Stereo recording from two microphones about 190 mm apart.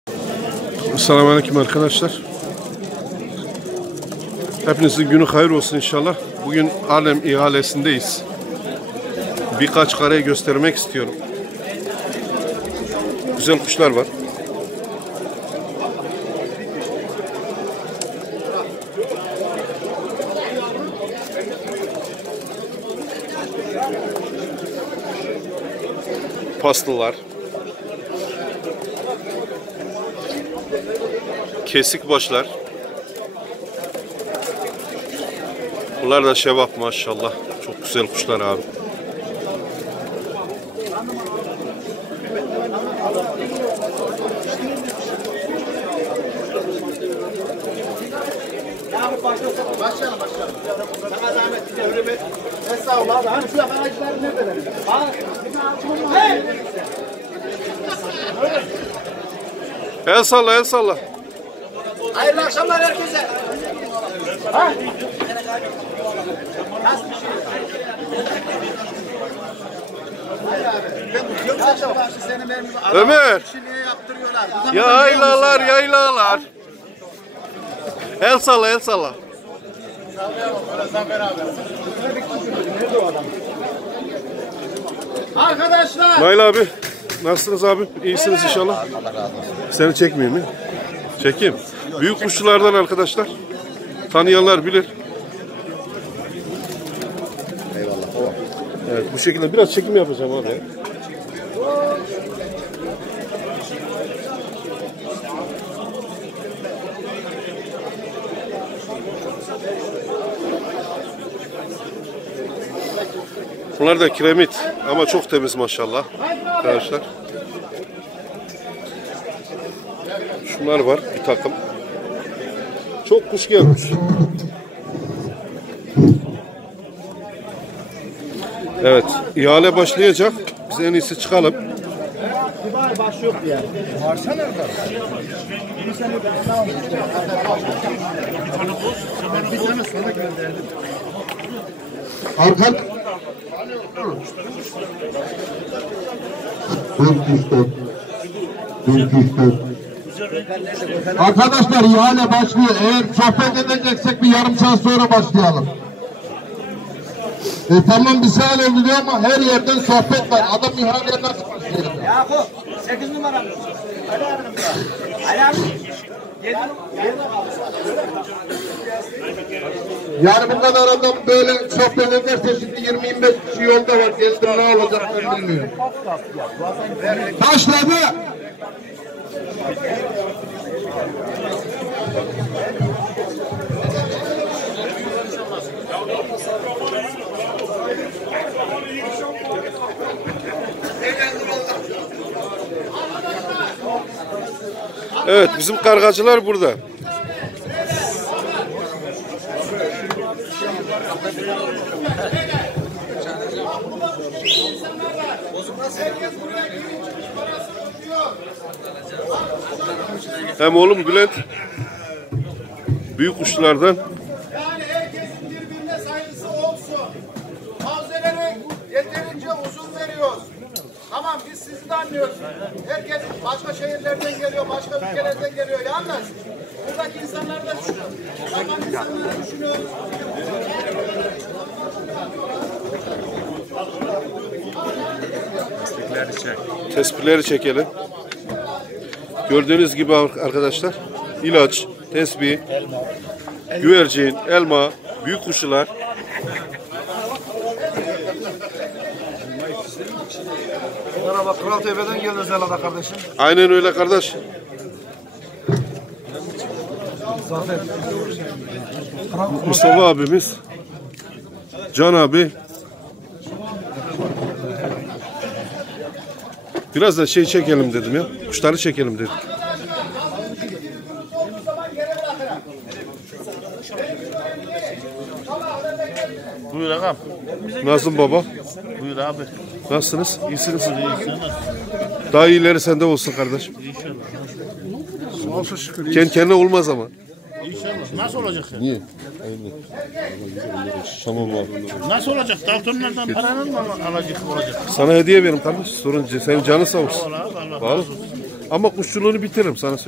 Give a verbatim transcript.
Selamünaleyküm arkadaşlar. Hepinizin günü hayır olsun inşallah. Bugün Alem ihalesindeyiz. Birkaç kareyi göstermek istiyorum. Güzel kuşlar var. Paslılar. Kesik başlar. Bunlar da şevap maşallah. Çok güzel kuşlar abi. Başlayalım başlayalım. Sana zahmet size hürmet. Estağfurullah. Hani şu yakalacıları nerede verin? Hey! El salla, el salla. Hayırlı akşamlar herkese. Ha? Ömer. Yaylalar, yaylalar. El salla, el salla. Arkadaşlar. Nail abi. Nasılsınız abi? İyisiniz inşallah. Seni çekmeyeyim mi? Çekeyim. Büyük kuşçulardan arkadaşlar. Tanıyanlar bilir. Eyvallah. Evet, bu şekilde biraz çekim yapacağım abi. Bunlar da kiremit ama çok temiz maşallah arkadaşlar. Şunlar var bir takım. Çok kuş gelmiş. Evet, ihale başlayacak. Biz en iyisi çıkalım. Baş yok yani. Varsa nerede? Arkan. Arkadaşlar ihale başlıyor. Eğer sohbet edeceksek bir yarım saat sonra başlayalım. E tamam bir saniye gidiyor ama her yerden sohbet var. Adam ihaleye nasıl başlıyor? Yakup sekiz numara mı? Hadi abim buraya. Ali abi. Yani bu kadar adam böyle sohbet ederse şimdi yirmi yirmi beş kişi yolda var. Geldim ne olacak ben bilmiyorum. Başladı. Evet, bizim kargacılar burada. Hem oğlum Bülent büyük kuşlardan. Yani herkesin birbirine saygısı olsun. Havzeleri yeterince uzun veriyoruz. Tamam biz sizi de anlıyoruz. Herkes başka şehirlerden geliyor, başka ülkelerden geliyor. Yalnız buradaki insanları da düşünüyoruz. Yapan insanları düşünüyoruz. Tespihleri çek. Tespihleri çekelim. Gördüğünüz gibi arkadaşlar ilaç, tesbih, güvercin, elma, büyük kuşlar. Merhaba, Kral T V'den geldiniz herhalde kardeşim. Aynen öyle kardeş. Mustafa abimiz, Can abi. Biraz da şey çekelim dedim ya, kuşları çekelim dedim. Buyur ağam. Nazım baba. Buyur abi. Nasılsınız? İyisiniz? İyisiniz. Daha iyileri sende olsun kardeşim. İnşallah. Olsun şükür. Kendi kendine olmaz ama. İnşallah. Nasıl olacak ya? Niye? Tamam var. Nasıl olacak? Daltonlardan paranın mı alacak olacak? Sana hediye veririm kardeş. Sorun senin canın sağ olsun. Bağlı. Ama kuşçuluğunu bitiririm sana söyleyeyim.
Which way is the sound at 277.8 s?
5° left (ahead or behind).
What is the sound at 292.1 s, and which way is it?
Speech, 30° right (ahead or behind).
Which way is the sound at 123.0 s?
25° left (ahead or behind).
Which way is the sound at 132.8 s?
50° right (ahead or behind).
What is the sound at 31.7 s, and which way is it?
Speech, centre (ahead or behind).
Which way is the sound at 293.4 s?
20° right (ahead or behind).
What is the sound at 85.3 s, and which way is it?
Speech, 65° left (ahead or behind).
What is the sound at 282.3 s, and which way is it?
A man's voice, centre (ahead or behind).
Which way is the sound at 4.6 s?
5° left (ahead or behind).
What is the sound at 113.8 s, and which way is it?
A man's voice, centre (ahead or behind).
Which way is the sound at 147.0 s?
20° right (ahead or behind).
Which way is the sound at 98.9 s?
15° left (ahead or behind).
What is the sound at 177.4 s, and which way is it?
A man's voice, 35° right (ahead or behind).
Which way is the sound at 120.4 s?
10° left (ahead or behind).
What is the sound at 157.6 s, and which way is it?
A man's voice, 25° right (ahead or behind).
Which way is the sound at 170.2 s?
60° right (ahead or behind).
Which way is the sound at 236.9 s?
Centre (ahead or behind).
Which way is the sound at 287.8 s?
25° right (ahead or behind).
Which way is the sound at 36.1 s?
Centre (ahead or behind).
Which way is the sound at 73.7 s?
65° left (ahead or behind).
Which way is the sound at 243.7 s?
5° left (ahead or behind).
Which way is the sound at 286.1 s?
Centre (ahead or behind).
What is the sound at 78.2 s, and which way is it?
Speech, 5° left (ahead or behind).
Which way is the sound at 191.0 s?
55° left (ahead or behind).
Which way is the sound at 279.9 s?
5° left (ahead or behind).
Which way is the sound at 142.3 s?
45° left (ahead or behind).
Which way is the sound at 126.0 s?
45° right (ahead or behind).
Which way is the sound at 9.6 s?
5° left (ahead or behind).